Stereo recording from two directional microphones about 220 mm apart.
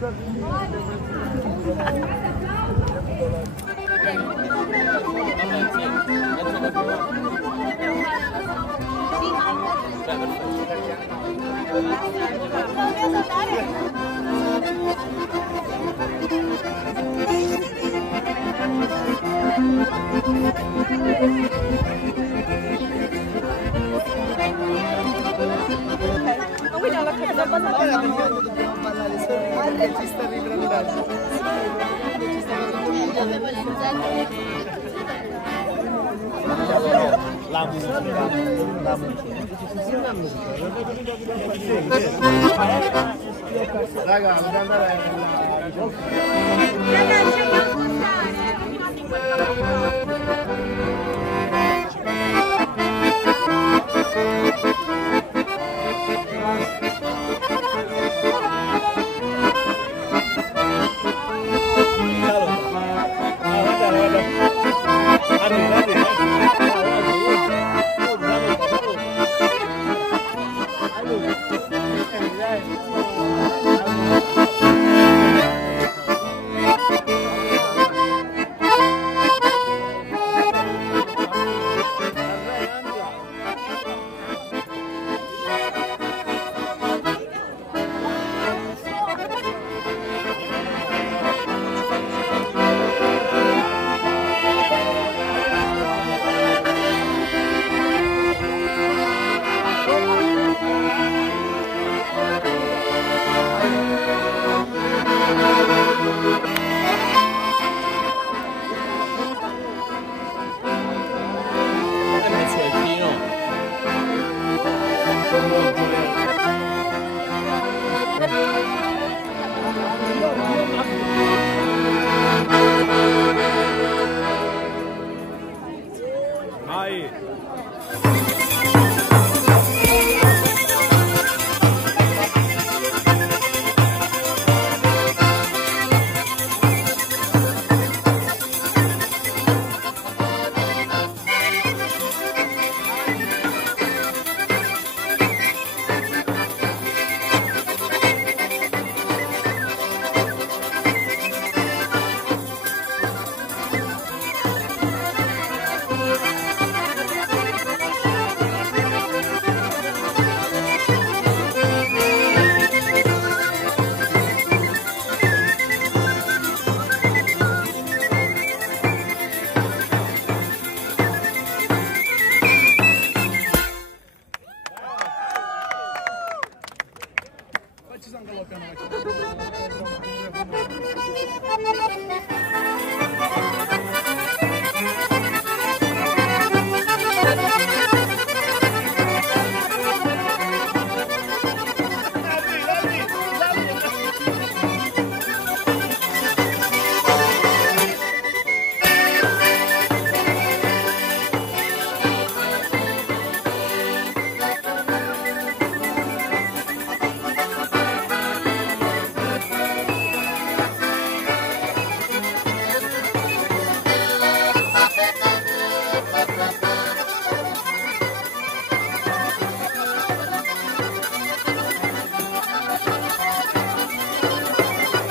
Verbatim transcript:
La musica, la musica. Raga, dobbiamo andare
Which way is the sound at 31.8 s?
Centre (ahead or behind).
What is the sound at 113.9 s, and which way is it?
Accordion, centre (ahead or behind).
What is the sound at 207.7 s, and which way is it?
Music, 5° left (ahead or behind).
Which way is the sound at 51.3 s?
Centre (ahead or behind).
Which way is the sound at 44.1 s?
40° right (ahead or behind).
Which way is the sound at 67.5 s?
Centre (ahead or behind).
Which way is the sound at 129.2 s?
15° right (ahead or behind).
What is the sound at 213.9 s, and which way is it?
Music, 20° left (ahead or behind).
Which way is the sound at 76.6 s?
15° right (ahead or behind).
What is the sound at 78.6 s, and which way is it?
Accordion, centre (ahead or behind).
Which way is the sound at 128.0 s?
Centre (ahead or behind).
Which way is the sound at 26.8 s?
Centre (ahead or behind).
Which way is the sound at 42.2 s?
10° left (ahead or behind).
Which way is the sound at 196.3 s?
Centre (ahead or behind).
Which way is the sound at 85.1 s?
5° left (ahead or behind).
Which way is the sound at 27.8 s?
35° left (ahead or behind).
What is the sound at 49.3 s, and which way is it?
Music, 10° left (ahead or behind).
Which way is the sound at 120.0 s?
Centre (ahead or behind).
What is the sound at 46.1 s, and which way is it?
Accordion, 35° left (ahead or behind).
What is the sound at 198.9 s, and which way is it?
Music, 40° left (ahead or behind).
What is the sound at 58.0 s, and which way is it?
Accordion, centre (ahead or behind).